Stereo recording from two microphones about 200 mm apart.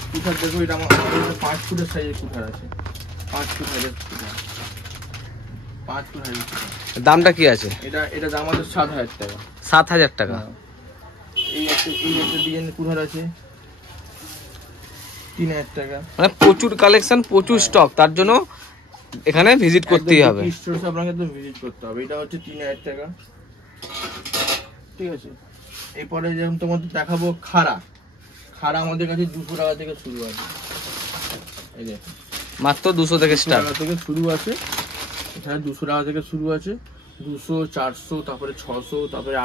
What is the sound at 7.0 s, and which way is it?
Speech, 5° right (ahead or behind).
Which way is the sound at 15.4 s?
35° right (ahead or behind).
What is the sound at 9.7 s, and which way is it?
Speech, 5° right (ahead or behind).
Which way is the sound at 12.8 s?
45° right (ahead or behind).